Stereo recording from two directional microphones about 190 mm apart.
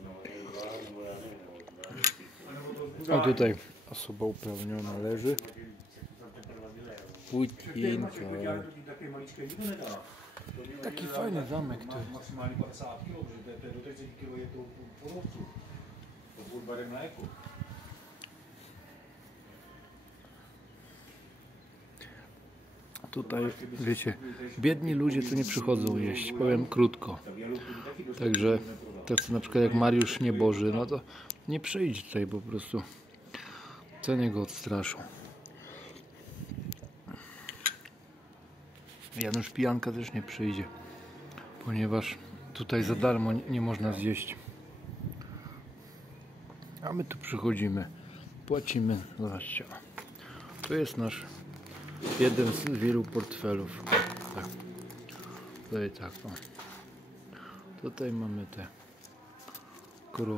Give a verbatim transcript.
A tutaj osoba uprawniona leży. Płycinka. Taki fajny zamek tu. Tutaj, wiecie, biedni ludzie tu nie przychodzą jeść, powiem krótko. Także tacy na przykład jak Mariusz Nieboży, no to nie przyjdzie tutaj po prostu. Ceny go odstraszą. Janusz Pijanka też nie przyjdzie, ponieważ tutaj za darmo nie można zjeść. A my tu przychodzimy, płacimy. Zobaczcie, to jest nasz jeden z wielu portfelów. Tak. Tutaj tak, o. Tutaj mamy te korony.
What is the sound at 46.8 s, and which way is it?
Speech, 15° right (ahead or behind).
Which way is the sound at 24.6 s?
5° right (ahead or behind).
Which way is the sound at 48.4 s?
40° left (ahead or behind).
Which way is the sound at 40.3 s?
Centre (ahead or behind).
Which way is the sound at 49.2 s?
10° left (ahead or behind).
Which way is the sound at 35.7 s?
35° left (ahead or behind).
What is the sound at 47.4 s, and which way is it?
Speech, 10° left (ahead or behind).